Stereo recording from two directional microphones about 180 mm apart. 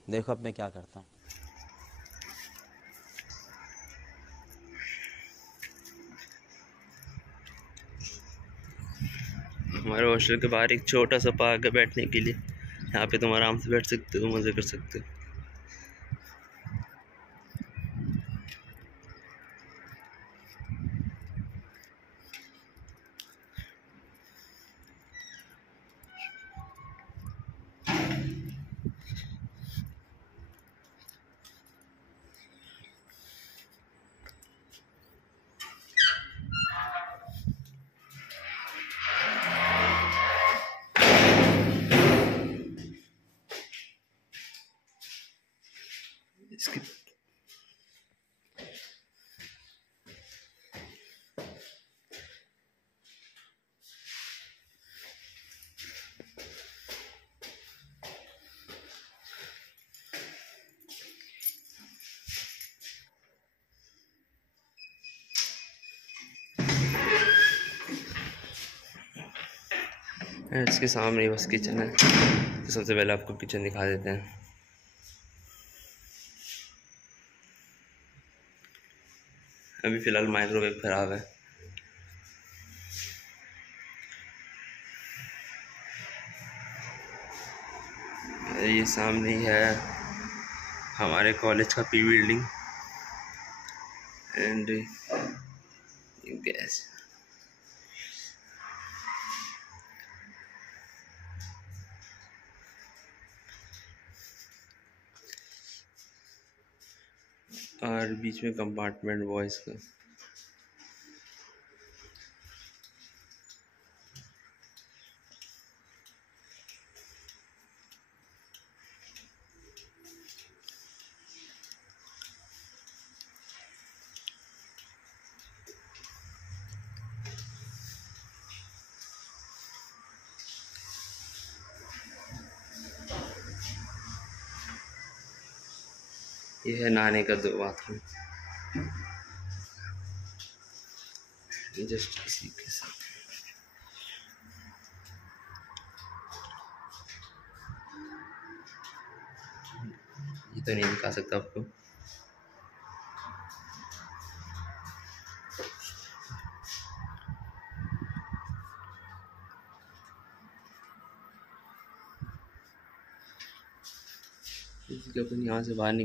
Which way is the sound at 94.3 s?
15° right (ahead or behind).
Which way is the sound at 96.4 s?
5° right (ahead or behind).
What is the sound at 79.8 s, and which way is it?
Speech, 5° right (ahead or behind).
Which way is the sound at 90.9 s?
10° right (ahead or behind).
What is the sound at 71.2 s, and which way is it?
Speech, 15° right (ahead or behind).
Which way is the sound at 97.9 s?
10° right (ahead or behind).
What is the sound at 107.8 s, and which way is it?
Speech, 10° right (ahead or behind).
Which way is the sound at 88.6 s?
20° right (ahead or behind).